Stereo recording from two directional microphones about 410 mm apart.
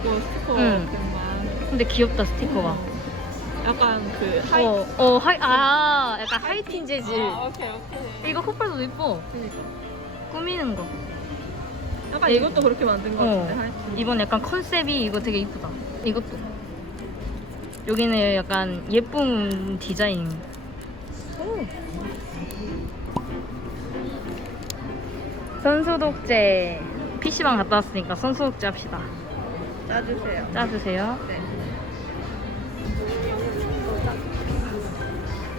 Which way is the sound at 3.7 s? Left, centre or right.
Centre.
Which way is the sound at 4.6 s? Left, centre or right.
Centre.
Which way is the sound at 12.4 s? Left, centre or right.
Centre.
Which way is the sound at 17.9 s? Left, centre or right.
Centre.